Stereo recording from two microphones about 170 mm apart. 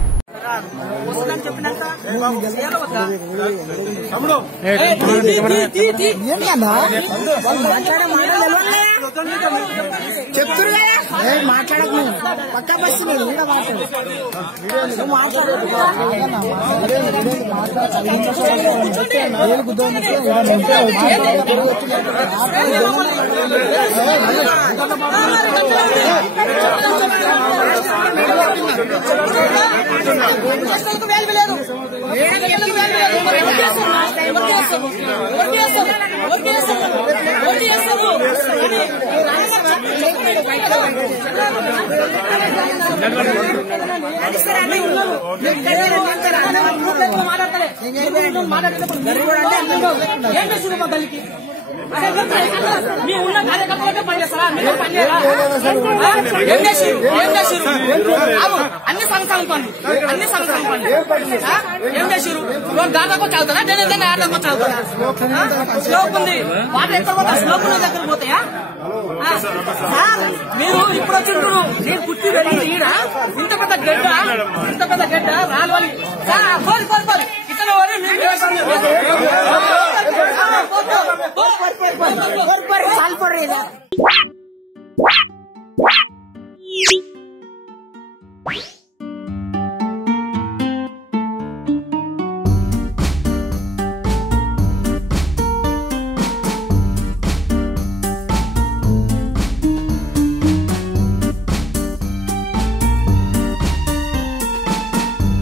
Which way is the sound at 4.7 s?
35° left (ahead or behind).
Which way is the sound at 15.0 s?
40° right (ahead or behind).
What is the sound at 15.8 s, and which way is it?
A woman's voice, 25° right (ahead or behind).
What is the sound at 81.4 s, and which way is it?
Speech, 40° right (ahead or behind).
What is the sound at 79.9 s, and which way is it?
Chatter, 20° right (ahead or behind).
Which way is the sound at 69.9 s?
15° left (ahead or behind).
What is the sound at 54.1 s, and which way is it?
Speech, 10° left (ahead or behind).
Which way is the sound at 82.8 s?
20° right (ahead or behind).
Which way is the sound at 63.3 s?
5° right (ahead or behind).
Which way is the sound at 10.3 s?
55° right (ahead or behind).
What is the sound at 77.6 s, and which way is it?
Speech, 5° right (ahead or behind).